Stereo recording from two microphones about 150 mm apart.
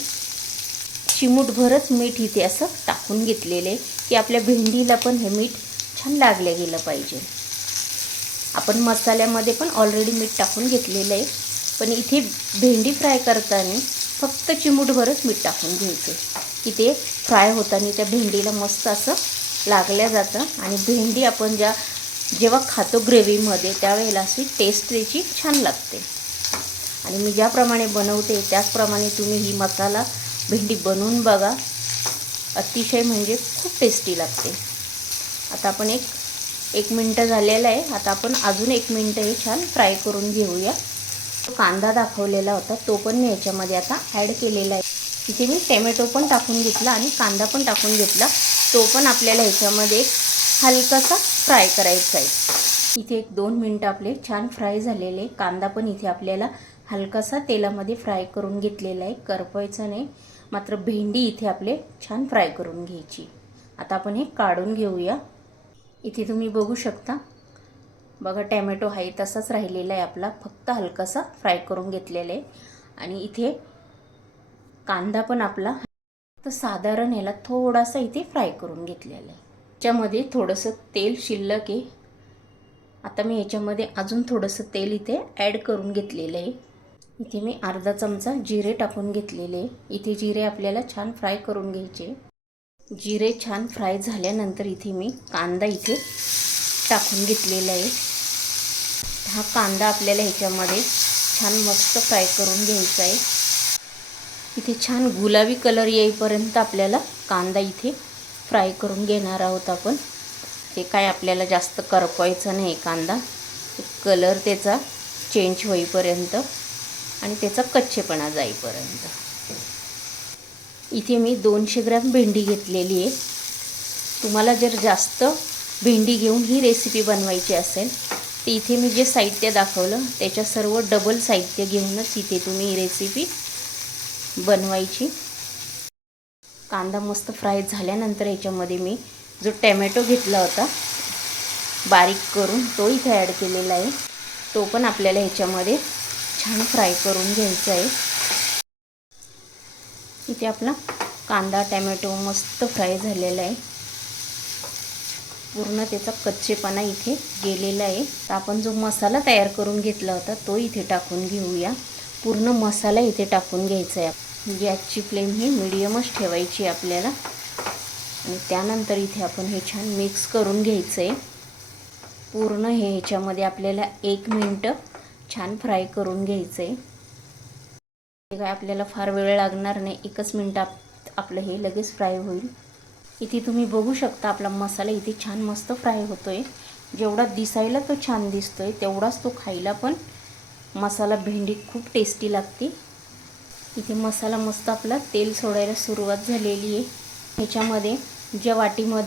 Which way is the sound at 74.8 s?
15° right (ahead or behind).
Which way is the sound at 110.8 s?
Centre (ahead or behind).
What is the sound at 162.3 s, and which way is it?
Speech, 20° left (ahead or behind).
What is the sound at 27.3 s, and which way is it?
Frying, 15° right (ahead or behind).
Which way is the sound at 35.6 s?
10° right (ahead or behind).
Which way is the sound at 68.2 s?
20° right (ahead or behind).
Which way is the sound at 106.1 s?
10° left (ahead or behind).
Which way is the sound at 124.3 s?
Centre (ahead or behind).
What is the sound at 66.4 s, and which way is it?
A woman's voice, 20° right (ahead or behind).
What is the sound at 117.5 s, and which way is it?
Speech, centre (ahead or behind).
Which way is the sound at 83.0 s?
5° right (ahead or behind).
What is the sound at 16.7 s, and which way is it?
Speech, 15° right (ahead or behind).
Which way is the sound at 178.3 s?
10° right (ahead or behind).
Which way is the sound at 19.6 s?
15° right (ahead or behind).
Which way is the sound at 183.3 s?
10° right (ahead or behind).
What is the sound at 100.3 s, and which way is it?
Speech, 20° left (ahead or behind).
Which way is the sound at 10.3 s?
15° right (ahead or behind).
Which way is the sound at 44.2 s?
25° right (ahead or behind).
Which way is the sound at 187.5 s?
15° right (ahead or behind).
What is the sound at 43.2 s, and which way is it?
Frying, 10° right (ahead or behind).